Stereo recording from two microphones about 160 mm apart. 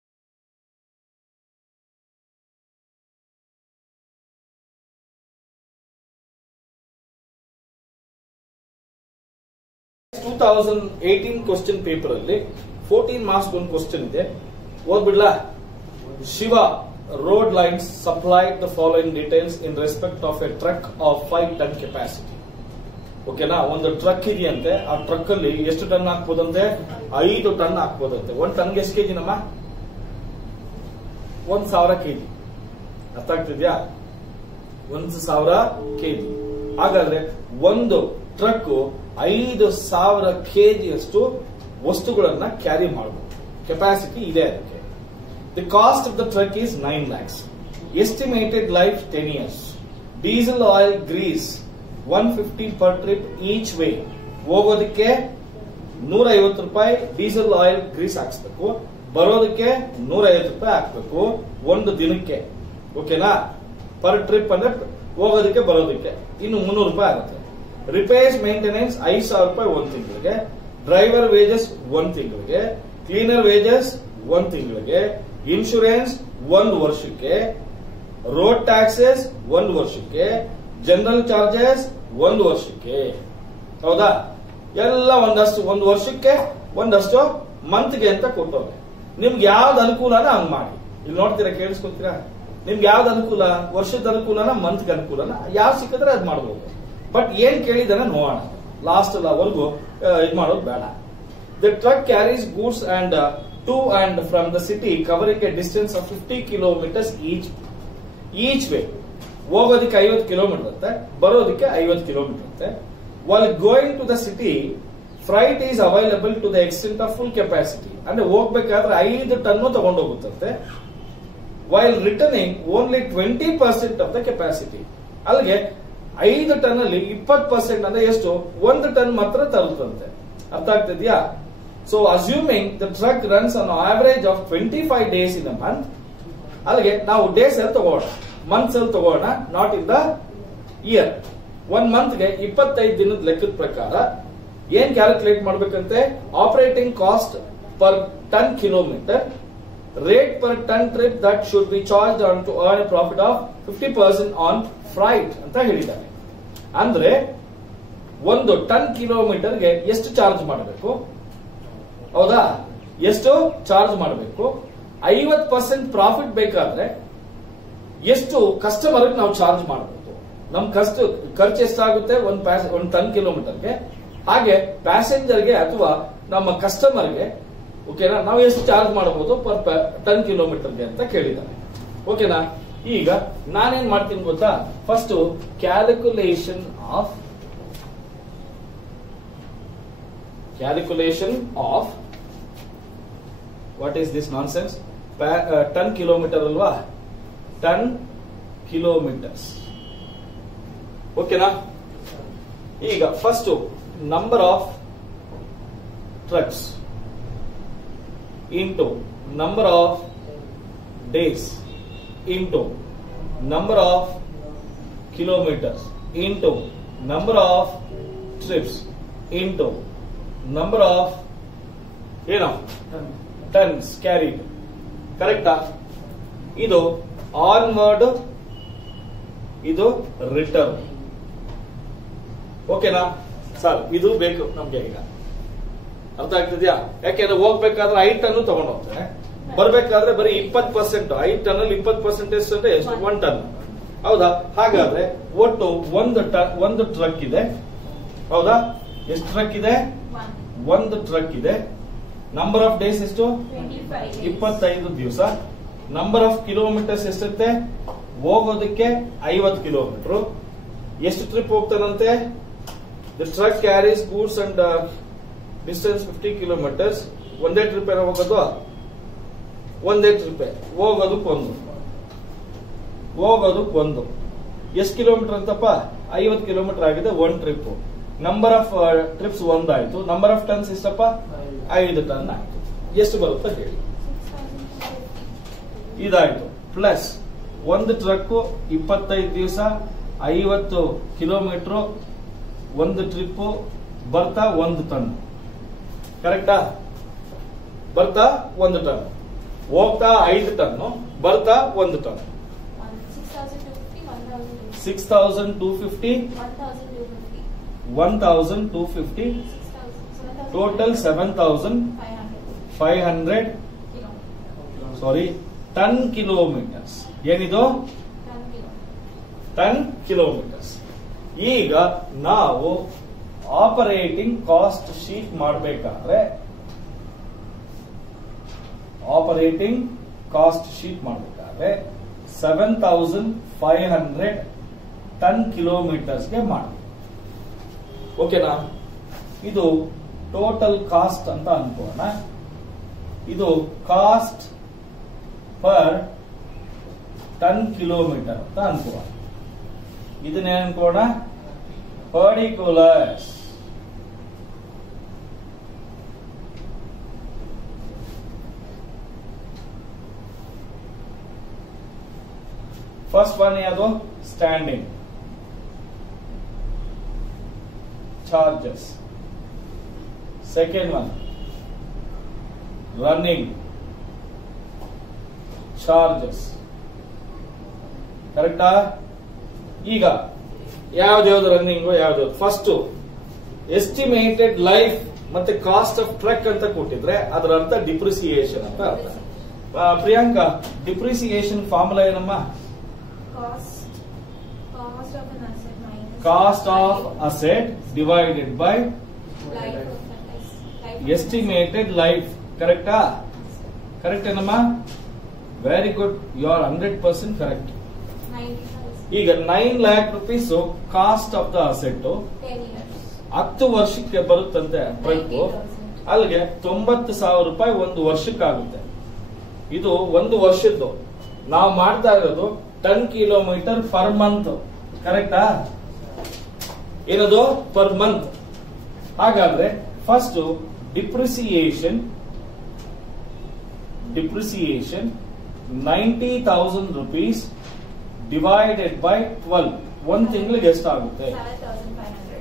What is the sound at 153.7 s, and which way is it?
Speech, 20° right (ahead or behind).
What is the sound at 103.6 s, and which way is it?
Speech, 20° right (ahead or behind).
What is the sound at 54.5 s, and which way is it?
A man's voice, 20° right (ahead or behind).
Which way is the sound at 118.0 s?
20° right (ahead or behind).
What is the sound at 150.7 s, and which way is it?
Speech, 20° right (ahead or behind).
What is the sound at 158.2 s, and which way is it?
Speech, 20° right (ahead or behind).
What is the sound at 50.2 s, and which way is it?
A man's voice, 20° right (ahead or behind).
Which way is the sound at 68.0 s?
20° right (ahead or behind).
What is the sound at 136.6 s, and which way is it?
Speech, 20° right (ahead or behind).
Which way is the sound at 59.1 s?
20° right (ahead or behind).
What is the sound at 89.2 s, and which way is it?
A man's voice, 20° right (ahead or behind).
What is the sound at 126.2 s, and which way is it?
Speech, 20° right (ahead or behind).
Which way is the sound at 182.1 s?
25° right (ahead or behind).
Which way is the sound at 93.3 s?
20° right (ahead or behind).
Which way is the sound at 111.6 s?
20° right (ahead or behind).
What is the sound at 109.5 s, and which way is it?
Speech, 20° right (ahead or behind).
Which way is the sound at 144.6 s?
20° right (ahead or behind).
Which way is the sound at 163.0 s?
20° right (ahead or behind).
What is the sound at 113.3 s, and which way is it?
Speech, 20° right (ahead or behind).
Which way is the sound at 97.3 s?
20° right (ahead or behind).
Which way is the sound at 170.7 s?
20° right (ahead or behind).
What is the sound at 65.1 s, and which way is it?
A man's voice, 25° right (ahead or behind).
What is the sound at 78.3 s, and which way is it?
A man's voice, 20° right (ahead or behind).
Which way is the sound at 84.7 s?
25° right (ahead or behind).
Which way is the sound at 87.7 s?
25° right (ahead or behind).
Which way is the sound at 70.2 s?
20° right (ahead or behind).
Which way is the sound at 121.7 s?
15° right (ahead or behind).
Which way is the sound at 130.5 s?
20° right (ahead or behind).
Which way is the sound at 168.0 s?
20° right (ahead or behind).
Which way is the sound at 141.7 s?
25° right (ahead or behind).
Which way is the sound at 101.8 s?
30° right (ahead or behind).